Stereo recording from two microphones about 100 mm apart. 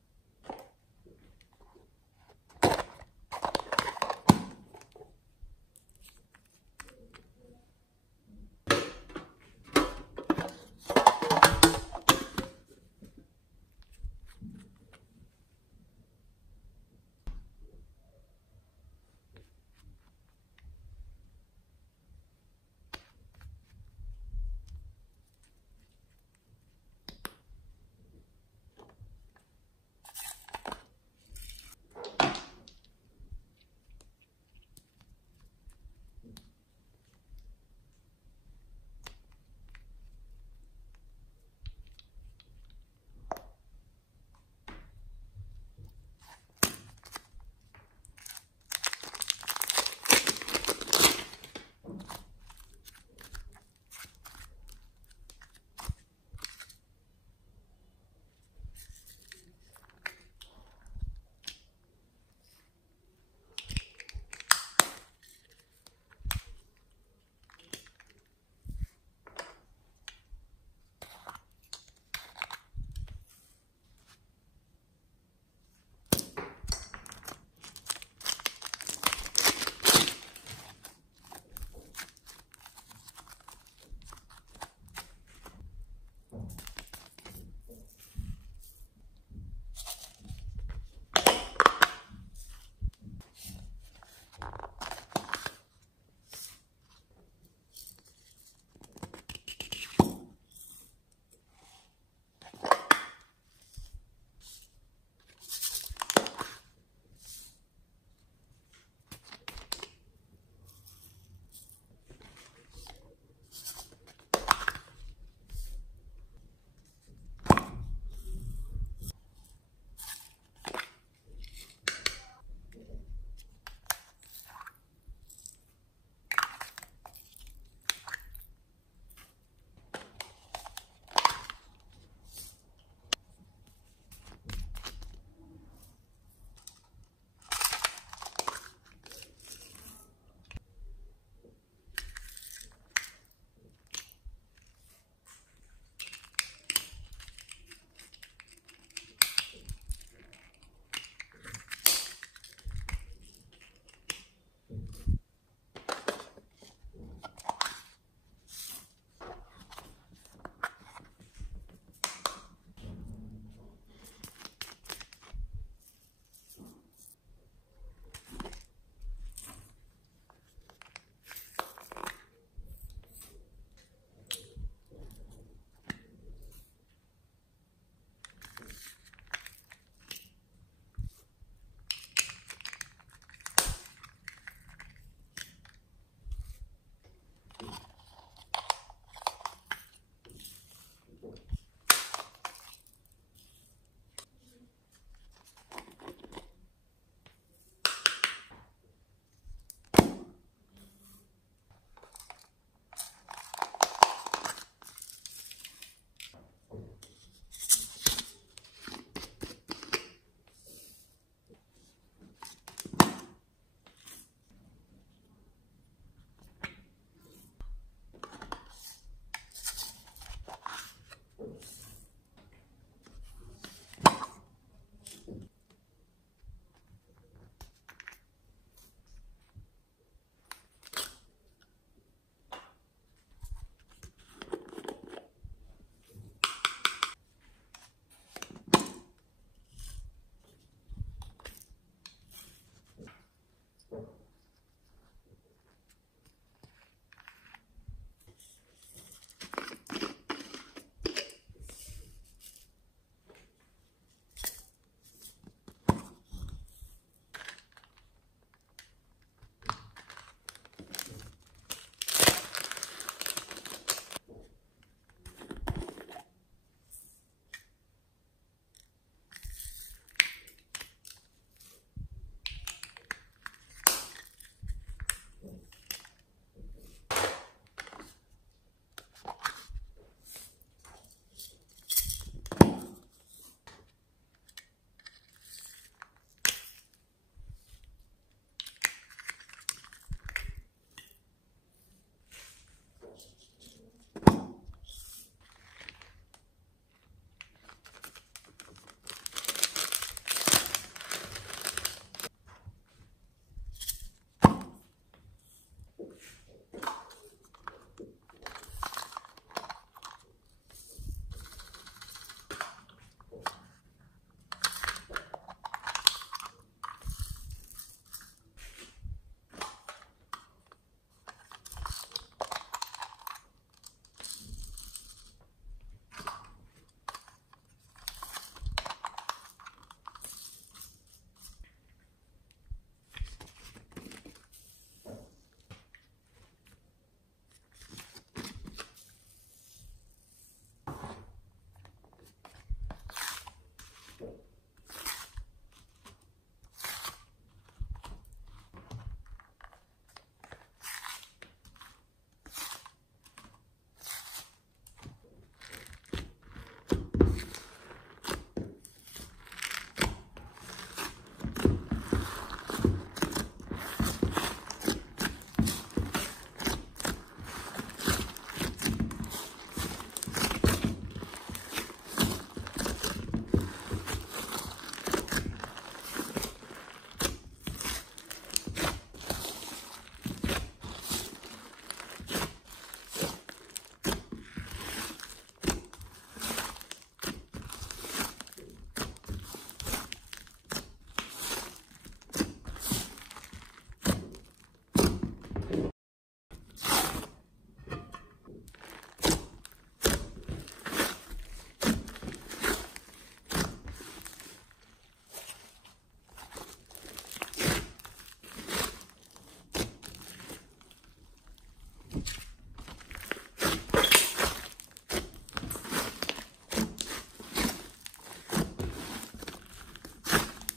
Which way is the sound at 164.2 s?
20° right (ahead or behind).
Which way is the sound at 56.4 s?
40° right (ahead or behind).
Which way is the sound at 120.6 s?
10° right (ahead or behind).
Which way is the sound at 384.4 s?
15° left (ahead or behind).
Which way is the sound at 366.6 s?
30° right (ahead or behind).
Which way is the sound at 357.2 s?
5° left (ahead or behind).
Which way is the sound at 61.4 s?
20° right (ahead or behind).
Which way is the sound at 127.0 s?
10° right (ahead or behind).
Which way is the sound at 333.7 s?
5° right (ahead or behind).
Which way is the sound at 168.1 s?
30° right (ahead or behind).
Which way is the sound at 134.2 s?
25° right (ahead or behind).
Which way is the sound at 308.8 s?
30° right (ahead or behind).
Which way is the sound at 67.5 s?
15° right (ahead or behind).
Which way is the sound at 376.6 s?
5° right (ahead or behind).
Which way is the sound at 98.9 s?
25° right (ahead or behind).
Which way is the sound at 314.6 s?
35° right (ahead or behind).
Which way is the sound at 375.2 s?
30° right (ahead or behind).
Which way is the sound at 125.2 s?
45° right (ahead or behind).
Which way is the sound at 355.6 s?
5° left (ahead or behind).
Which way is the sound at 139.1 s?
25° right (ahead or behind).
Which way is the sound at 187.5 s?
25° right (ahead or behind).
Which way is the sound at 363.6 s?
30° right (ahead or behind).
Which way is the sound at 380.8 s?
55° right (ahead or behind).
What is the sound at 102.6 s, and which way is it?
Dog, 30° right (ahead or behind).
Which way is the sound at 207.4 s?
35° right (ahead or behind).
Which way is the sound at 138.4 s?
15° right (ahead or behind).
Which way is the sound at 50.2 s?
10° right (ahead or behind).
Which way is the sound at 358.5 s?
15° left (ahead or behind).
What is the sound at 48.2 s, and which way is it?
Crumpling, 25° right (ahead or behind).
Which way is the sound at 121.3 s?
Centre (ahead or behind).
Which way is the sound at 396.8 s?
40° right (ahead or behind).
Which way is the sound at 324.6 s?
25° right (ahead or behind).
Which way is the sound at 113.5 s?
40° right (ahead or behind).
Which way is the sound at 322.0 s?
30° right (ahead or behind).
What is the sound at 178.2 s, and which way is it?
Computer keyboard, 35° right (ahead or behind).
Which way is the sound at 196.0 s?
25° right (ahead or behind).